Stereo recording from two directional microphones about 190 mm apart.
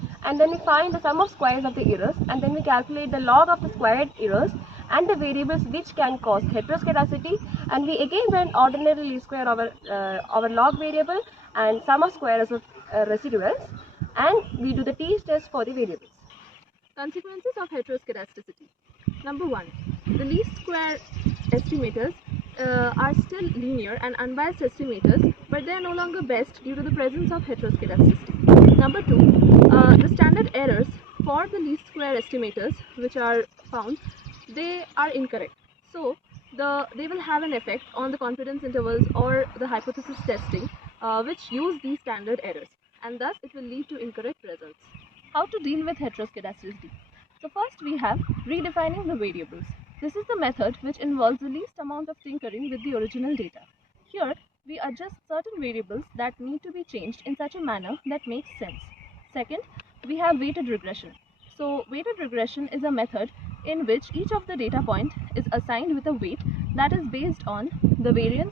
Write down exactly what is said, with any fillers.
and then we find the sum of squares of the errors, and then we calculate the log of the squared errors and the variables which can cause heteroscedasticity, and we again run ordinary least square over uh, our log variable and sum of squares of uh, residuals, and we do the t-test for the variables. Consequences of heteroscedasticity. Number one, the least square estimators uh, are still linear and unbiased estimators, but they are no longer best due to the presence of heteroscedasticity. Number two, uh, the standard errors for the least square estimators which are found, they are incorrect. So the they will have an effect on the confidence intervals or the hypothesis testing uh, which use these standard errors, and thus it will lead to incorrect results. How to deal with heteroscedasticity? So first we have redefining the variables. This is the method which involves the least amount of tinkering with the original data. Here we adjust certain variables that need to be changed in such a manner that makes sense. Second, we have weighted regression. So weighted regression is a method in which each of the data point is assigned with a weight that is based on the variance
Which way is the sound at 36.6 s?
20° right (ahead or behind).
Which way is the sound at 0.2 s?
15° right (ahead or behind).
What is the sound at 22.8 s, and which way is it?
A man's voice, 20° right (ahead or behind).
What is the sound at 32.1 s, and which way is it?
A man's voice, 20° right (ahead or behind).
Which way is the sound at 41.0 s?
15° right (ahead or behind).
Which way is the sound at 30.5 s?
20° right (ahead or behind).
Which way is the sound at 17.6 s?
20° right (ahead or behind).